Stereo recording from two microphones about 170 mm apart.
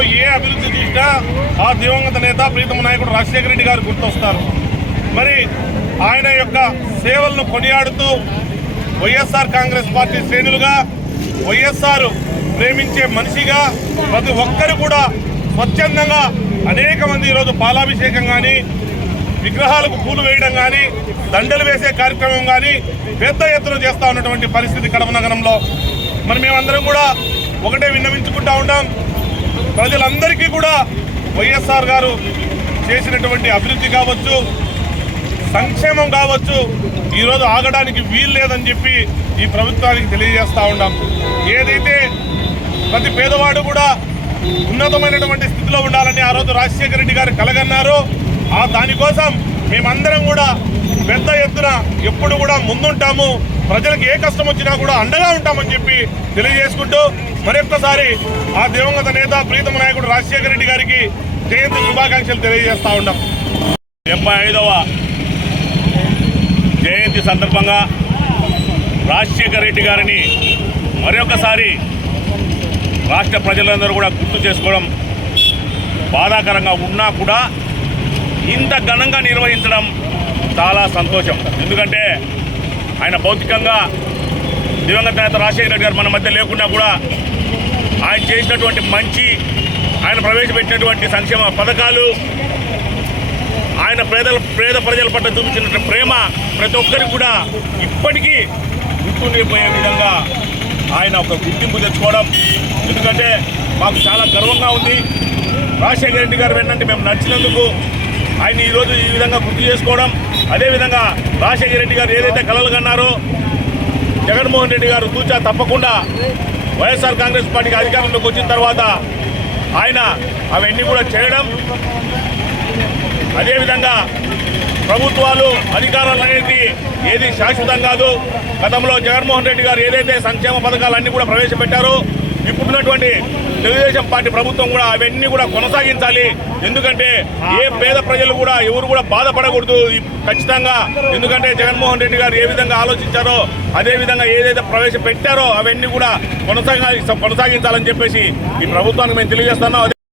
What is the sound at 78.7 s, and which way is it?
Speech, 10° right (ahead or behind).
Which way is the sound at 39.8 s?
Centre (ahead or behind).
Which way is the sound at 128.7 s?
25° right (ahead or behind).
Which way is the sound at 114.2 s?
25° right (ahead or behind).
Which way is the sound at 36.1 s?
Centre (ahead or behind).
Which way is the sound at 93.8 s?
15° right (ahead or behind).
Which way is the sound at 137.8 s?
25° right (ahead or behind).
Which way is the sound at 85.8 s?
10° right (ahead or behind).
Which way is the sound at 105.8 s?
20° right (ahead or behind).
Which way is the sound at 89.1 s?
70° right (ahead or behind).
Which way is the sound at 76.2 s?
5° right (ahead or behind).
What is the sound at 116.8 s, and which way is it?
Speech, 25° right (ahead or behind).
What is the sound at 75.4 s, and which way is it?
Vehicle, 90° right.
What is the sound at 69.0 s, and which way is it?
Speech, 10° right (ahead or behind).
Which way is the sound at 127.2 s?
25° right (ahead or behind).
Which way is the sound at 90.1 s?
10° right (ahead or behind).